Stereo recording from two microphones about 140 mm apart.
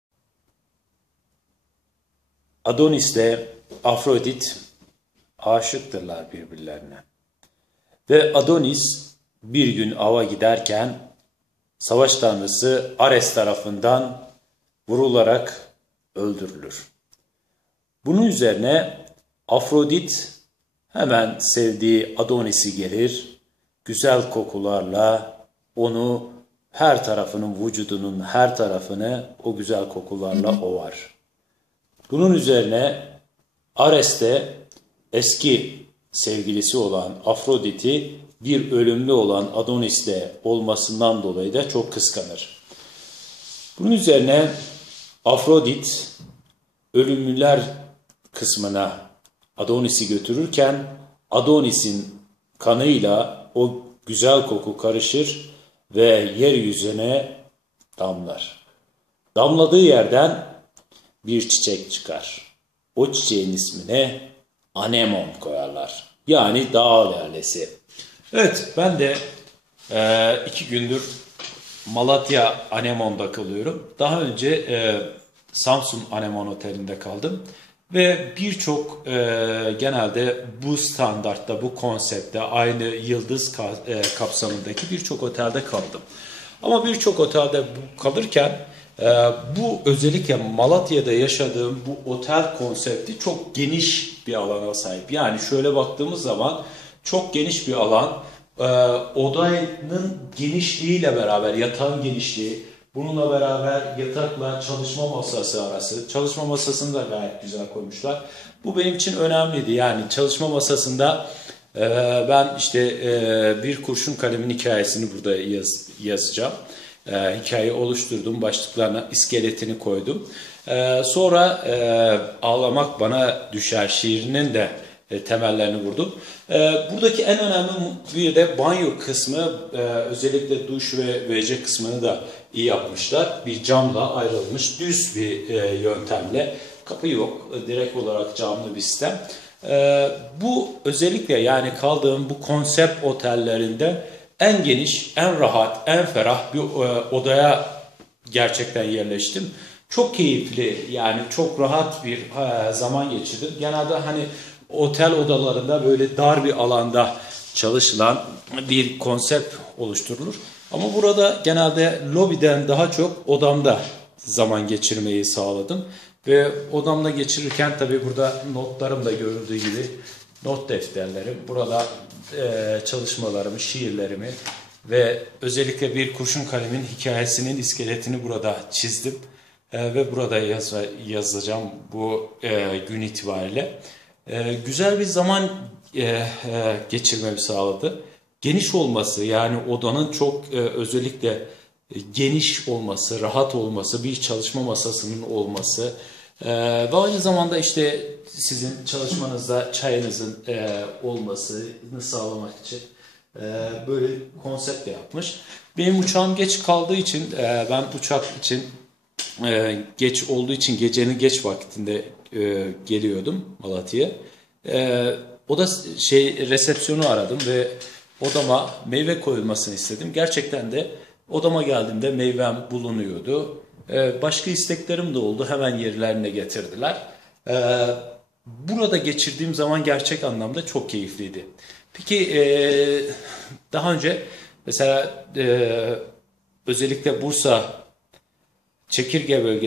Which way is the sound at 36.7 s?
20° right (ahead or behind).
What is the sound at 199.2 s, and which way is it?
Speech, 10° left (ahead or behind).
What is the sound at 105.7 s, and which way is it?
Speech, 10° left (ahead or behind).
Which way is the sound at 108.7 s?
5° left (ahead or behind).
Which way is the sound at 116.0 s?
5° right (ahead or behind).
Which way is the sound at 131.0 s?
5° left (ahead or behind).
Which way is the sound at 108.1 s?
10° left (ahead or behind).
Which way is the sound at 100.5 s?
Centre (ahead or behind).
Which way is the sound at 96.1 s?
5° left (ahead or behind).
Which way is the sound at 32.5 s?
20° right (ahead or behind).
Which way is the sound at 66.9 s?
15° right (ahead or behind).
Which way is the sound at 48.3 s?
20° right (ahead or behind).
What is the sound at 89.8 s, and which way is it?
Speech, 5° left (ahead or behind).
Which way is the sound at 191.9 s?
5° right (ahead or behind).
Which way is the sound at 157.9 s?
Centre (ahead or behind).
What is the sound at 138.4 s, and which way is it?
Speech, centre (ahead or behind).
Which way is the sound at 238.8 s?
10° right (ahead or behind).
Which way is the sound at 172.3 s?
10° left (ahead or behind).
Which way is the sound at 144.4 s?
5° right (ahead or behind).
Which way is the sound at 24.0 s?
15° left (ahead or behind).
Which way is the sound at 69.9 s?
5° right (ahead or behind).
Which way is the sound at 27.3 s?
10° right (ahead or behind).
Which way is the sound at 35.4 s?
20° right (ahead or behind).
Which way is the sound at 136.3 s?
Centre (ahead or behind).